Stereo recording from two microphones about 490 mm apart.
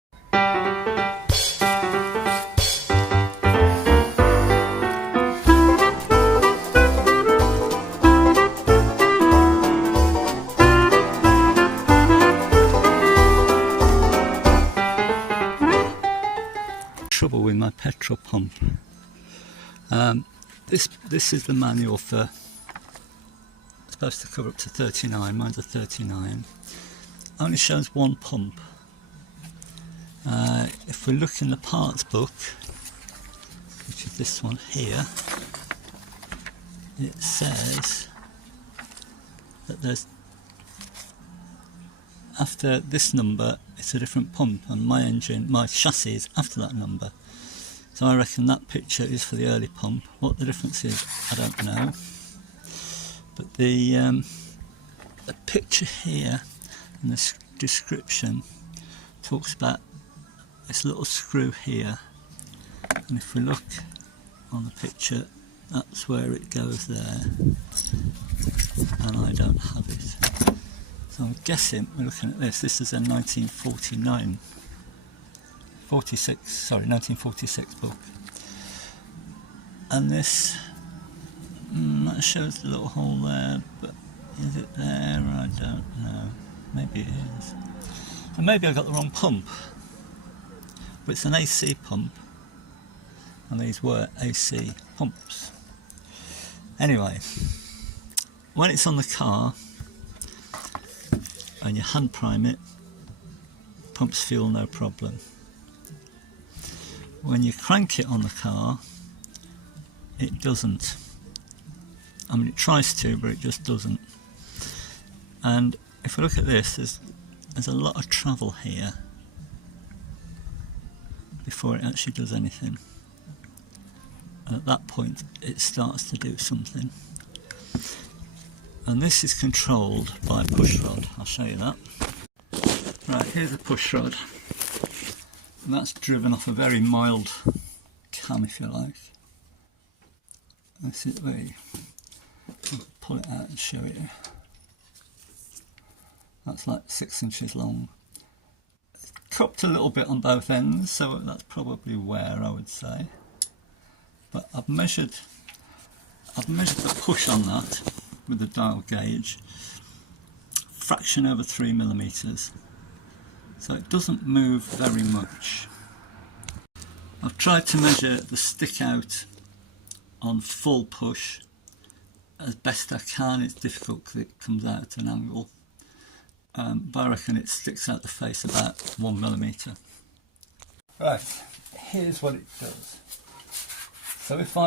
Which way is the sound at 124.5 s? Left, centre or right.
Left.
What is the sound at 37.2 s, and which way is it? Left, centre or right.
Speech, left.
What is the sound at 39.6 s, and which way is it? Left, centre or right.
Speech, left.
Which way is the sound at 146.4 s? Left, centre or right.
Left.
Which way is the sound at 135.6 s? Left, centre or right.
Left.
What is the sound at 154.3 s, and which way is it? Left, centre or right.
Speech, left.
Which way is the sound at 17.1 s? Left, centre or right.
Left.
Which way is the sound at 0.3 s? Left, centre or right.
Centre.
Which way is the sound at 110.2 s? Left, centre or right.
Left.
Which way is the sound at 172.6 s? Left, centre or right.
Left.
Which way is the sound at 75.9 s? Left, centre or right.
Left.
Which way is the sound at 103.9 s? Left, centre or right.
Left.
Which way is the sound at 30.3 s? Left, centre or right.
Left.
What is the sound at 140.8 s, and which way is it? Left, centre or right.
Speech, left.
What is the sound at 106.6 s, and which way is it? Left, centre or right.
Speech, left.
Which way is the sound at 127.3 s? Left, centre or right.
Left.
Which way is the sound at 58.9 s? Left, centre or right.
Left.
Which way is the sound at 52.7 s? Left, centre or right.
Left.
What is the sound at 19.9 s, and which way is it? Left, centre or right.
Speech, left.